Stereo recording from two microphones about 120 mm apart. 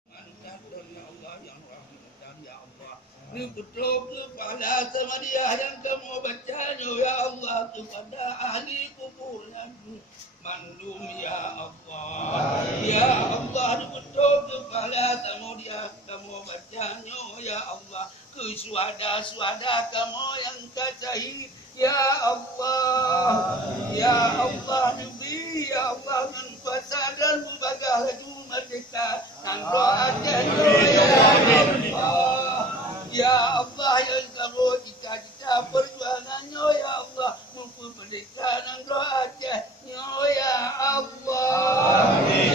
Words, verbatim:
Dan ya Allah yang rahmatan ya Allah. Ni betul kepada semua yang kamu bacanya ya Allah kepada ahli kuburnya. Mandum ya Allah. Ya Allah ni betul kepada semua dia kamu bacanya ya Allah. Kesuada-suada kamu yang kasihi ya Allah. Ya Allah nabi ya Allah dan fasadan mubagal mereka kan doa ya Allah. Ya Allah yang kamu cita-cita perjuangannya ya Allah mampu mereka dan doa ya Allah.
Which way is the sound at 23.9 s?
30° left (ahead or behind).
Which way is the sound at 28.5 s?
30° left (ahead or behind).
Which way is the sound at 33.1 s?
35° left (ahead or behind).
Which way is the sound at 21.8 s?
25° left (ahead or behind).